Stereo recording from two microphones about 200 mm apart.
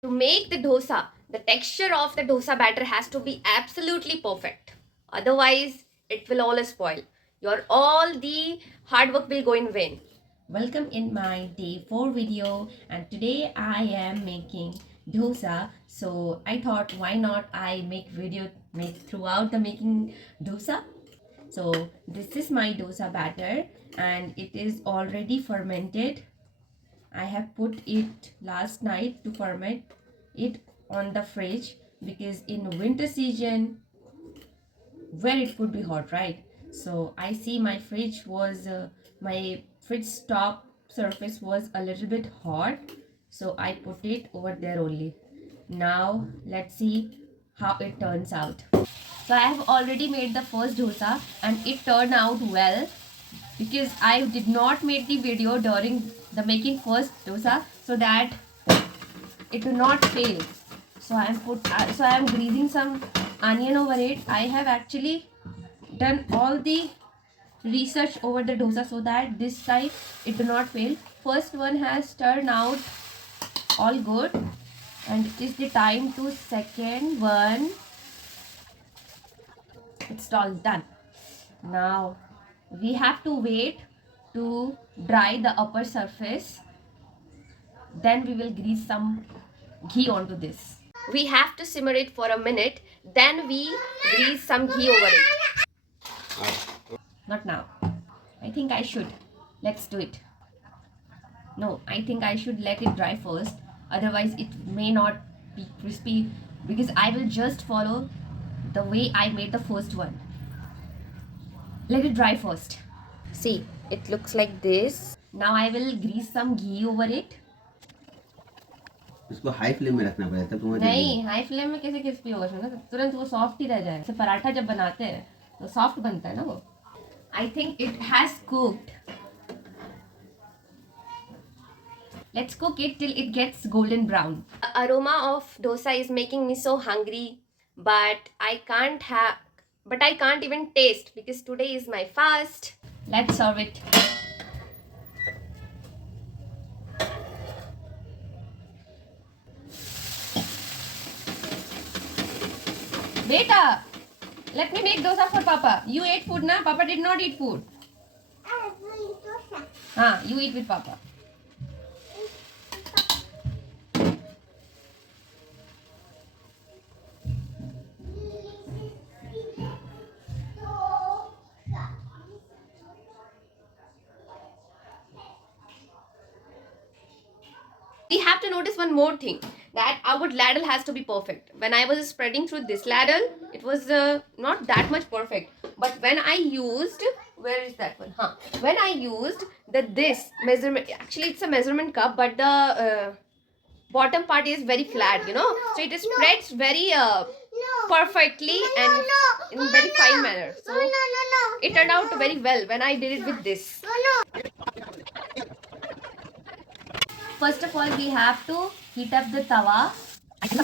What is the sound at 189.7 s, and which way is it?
A child's voice, centre (ahead or behind).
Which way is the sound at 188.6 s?
15° right (ahead or behind).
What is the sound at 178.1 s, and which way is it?
A woman's voice, centre (ahead or behind).